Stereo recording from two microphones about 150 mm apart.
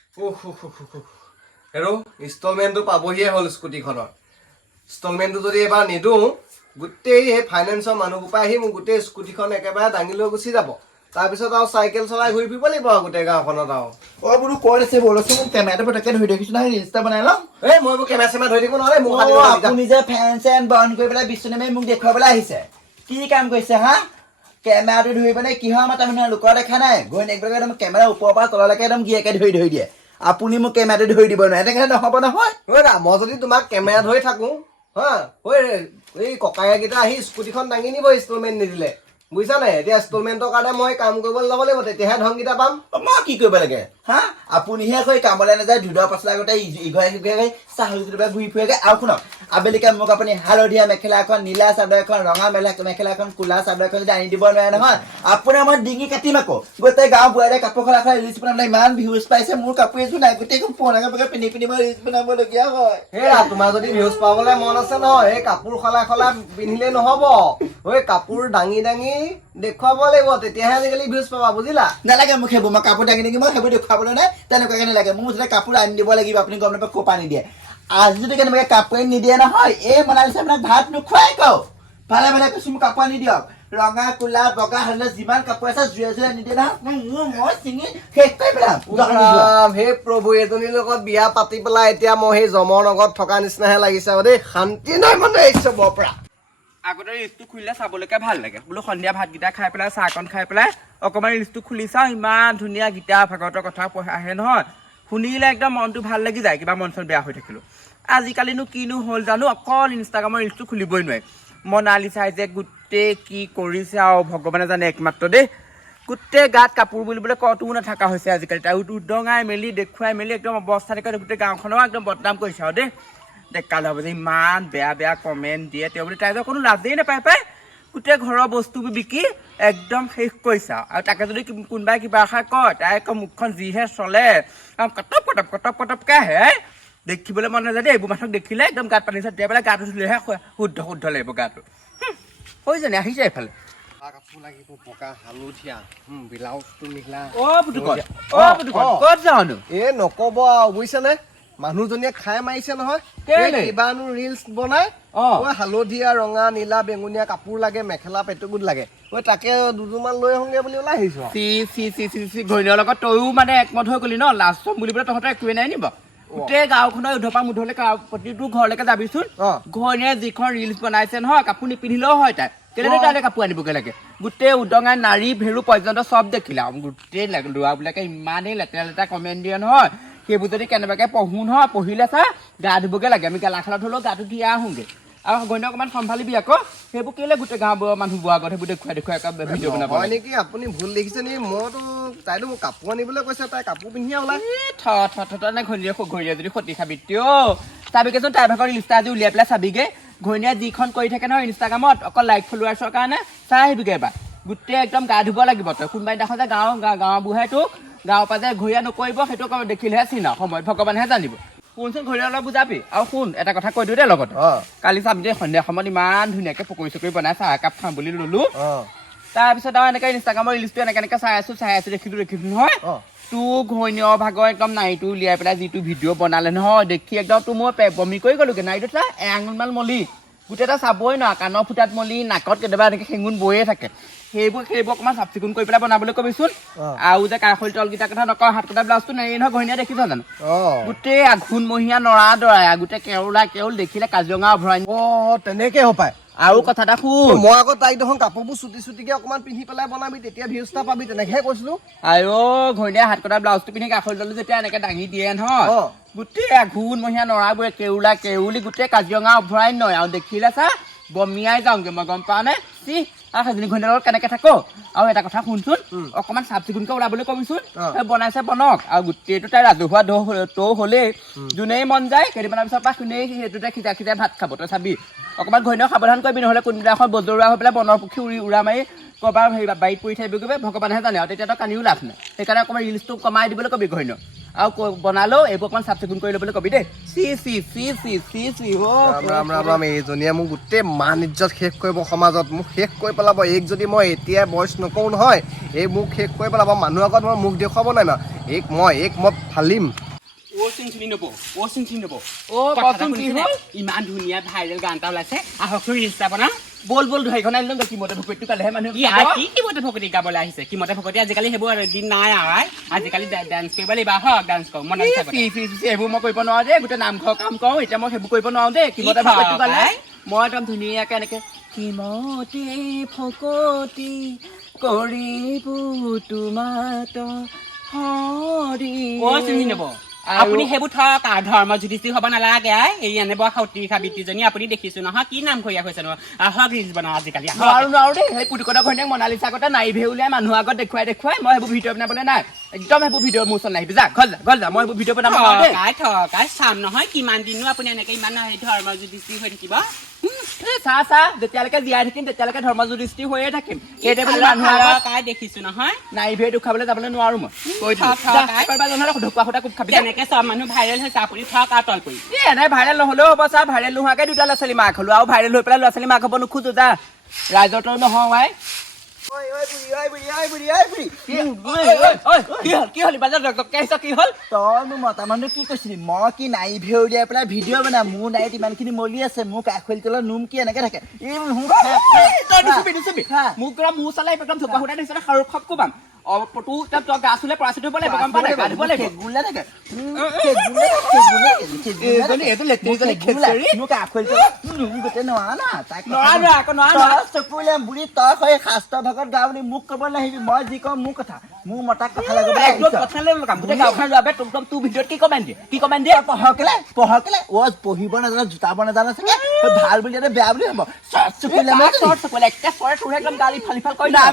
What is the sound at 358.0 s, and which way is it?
Speech, 20° right (ahead or behind).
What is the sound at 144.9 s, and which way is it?
A man's voice, centre (ahead or behind).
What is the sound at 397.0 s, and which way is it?
Speech, 5° right (ahead or behind).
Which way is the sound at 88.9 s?
10° right (ahead or behind).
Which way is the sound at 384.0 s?
15° left (ahead or behind).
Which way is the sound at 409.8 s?
5° right (ahead or behind).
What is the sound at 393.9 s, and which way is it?
Speech, 5° right (ahead or behind).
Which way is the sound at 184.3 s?
Centre (ahead or behind).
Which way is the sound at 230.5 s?
5° right (ahead or behind).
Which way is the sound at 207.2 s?
Centre (ahead or behind).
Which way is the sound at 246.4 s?
25° left (ahead or behind).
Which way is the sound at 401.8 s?
15° right (ahead or behind).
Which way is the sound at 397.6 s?
15° right (ahead or behind).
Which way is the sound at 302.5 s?
Centre (ahead or behind).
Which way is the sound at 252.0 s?
5° left (ahead or behind).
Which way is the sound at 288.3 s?
90° left.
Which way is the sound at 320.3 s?
Centre (ahead or behind).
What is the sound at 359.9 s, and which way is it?
Speech, 15° right (ahead or behind).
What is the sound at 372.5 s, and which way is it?
Speech, 5° left (ahead or behind).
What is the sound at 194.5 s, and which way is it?
Speech, centre (ahead or behind).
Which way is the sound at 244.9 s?
10° right (ahead or behind).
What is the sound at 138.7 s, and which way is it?
A man's voice, 5° right (ahead or behind).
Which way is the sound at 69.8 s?
5° left (ahead or behind).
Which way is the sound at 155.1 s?
Centre (ahead or behind).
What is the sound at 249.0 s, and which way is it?
A man's voice, 10° right (ahead or behind).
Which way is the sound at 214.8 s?
10° left (ahead or behind).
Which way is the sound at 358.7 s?
Centre (ahead or behind).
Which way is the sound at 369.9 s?
10° right (ahead or behind).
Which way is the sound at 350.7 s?
5° left (ahead or behind).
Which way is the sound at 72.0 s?
45° right (ahead or behind).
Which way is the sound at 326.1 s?
10° left (ahead or behind).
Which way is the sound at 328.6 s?
5° right (ahead or behind).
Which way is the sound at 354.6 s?
10° right (ahead or behind).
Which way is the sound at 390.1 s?
Centre (ahead or behind).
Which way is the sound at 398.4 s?
30° right (ahead or behind).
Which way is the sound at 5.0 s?
5° right (ahead or behind).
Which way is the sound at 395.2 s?
15° right (ahead or behind).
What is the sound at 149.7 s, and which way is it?
A man's voice, 20° right (ahead or behind).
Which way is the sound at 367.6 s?
20° right (ahead or behind).